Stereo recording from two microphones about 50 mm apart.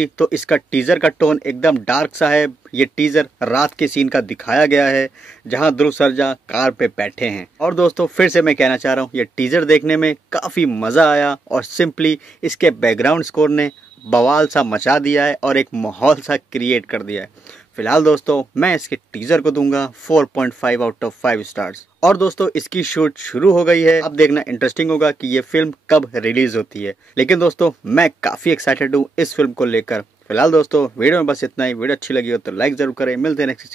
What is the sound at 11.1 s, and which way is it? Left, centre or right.
Speech, centre.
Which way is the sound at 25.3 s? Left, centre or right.
Left.